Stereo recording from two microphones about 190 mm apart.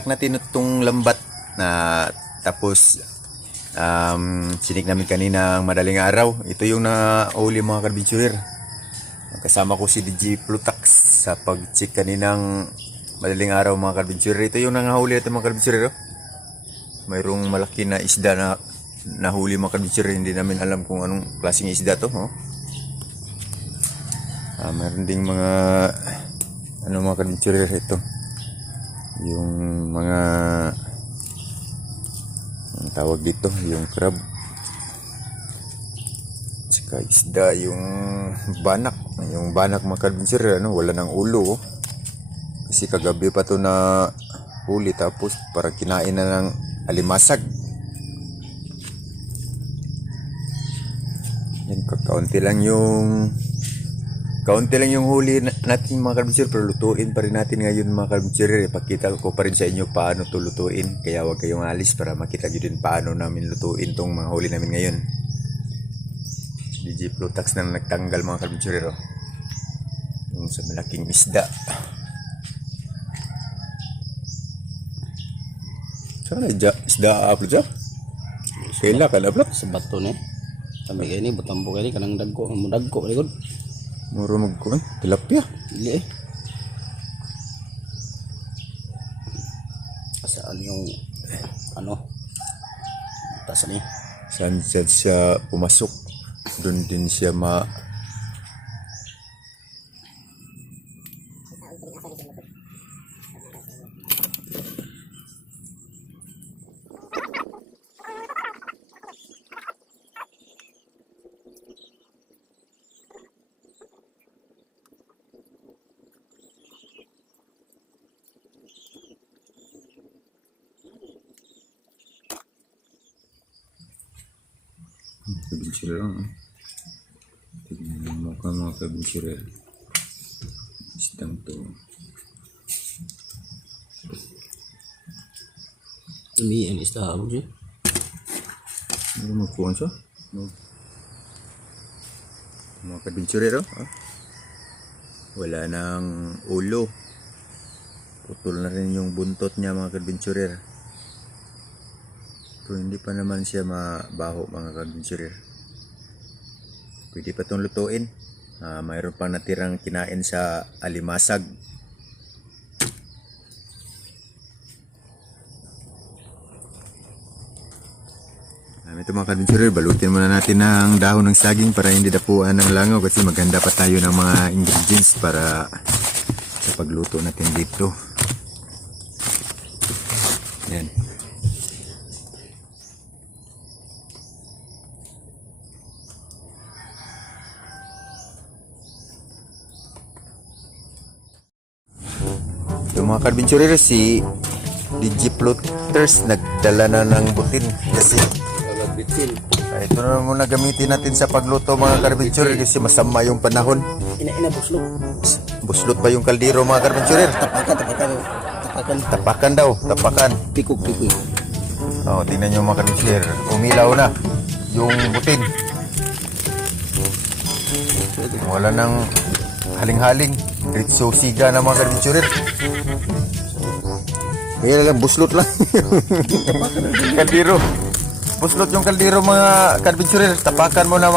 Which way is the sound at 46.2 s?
15° right (ahead or behind).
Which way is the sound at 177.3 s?
10° left (ahead or behind).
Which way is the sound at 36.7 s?
5° right (ahead or behind).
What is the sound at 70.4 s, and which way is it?
Speech, centre (ahead or behind).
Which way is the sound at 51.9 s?
10° right (ahead or behind).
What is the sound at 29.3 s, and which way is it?
Speech, 5° right (ahead or behind).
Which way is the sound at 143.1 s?
5° right (ahead or behind).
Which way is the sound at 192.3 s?
Centre (ahead or behind).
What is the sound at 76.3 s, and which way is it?
Speech, 30° right (ahead or behind).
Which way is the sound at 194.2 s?
Centre (ahead or behind).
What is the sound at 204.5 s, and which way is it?
Speech, centre (ahead or behind).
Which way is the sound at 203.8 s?
Centre (ahead or behind).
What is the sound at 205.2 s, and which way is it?
Speech, 15° right (ahead or behind).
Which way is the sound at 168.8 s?
10° left (ahead or behind).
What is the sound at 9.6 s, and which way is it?
Speech, 25° right (ahead or behind).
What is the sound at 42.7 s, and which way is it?
Speech, 15° right (ahead or behind).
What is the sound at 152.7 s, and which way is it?
Speech, centre (ahead or behind).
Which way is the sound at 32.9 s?
15° right (ahead or behind).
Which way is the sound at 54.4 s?
5° left (ahead or behind).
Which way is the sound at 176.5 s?
10° left (ahead or behind).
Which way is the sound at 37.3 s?
10° right (ahead or behind).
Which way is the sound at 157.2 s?
Centre (ahead or behind).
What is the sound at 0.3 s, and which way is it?
Speech, 5° right (ahead or behind).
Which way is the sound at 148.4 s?
Centre (ahead or behind).